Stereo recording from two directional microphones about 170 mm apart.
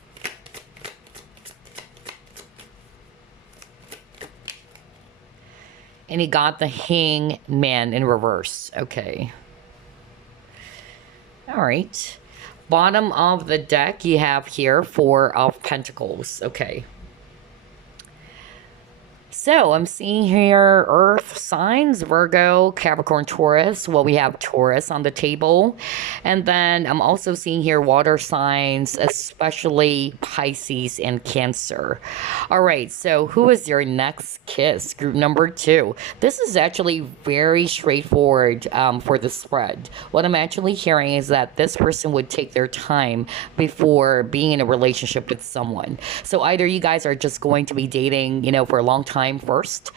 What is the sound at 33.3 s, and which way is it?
Speech, 45° right (ahead or behind).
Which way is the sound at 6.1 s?
45° right (ahead or behind).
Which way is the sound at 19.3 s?
40° right (ahead or behind).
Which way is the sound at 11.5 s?
55° right (ahead or behind).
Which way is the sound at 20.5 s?
30° right (ahead or behind).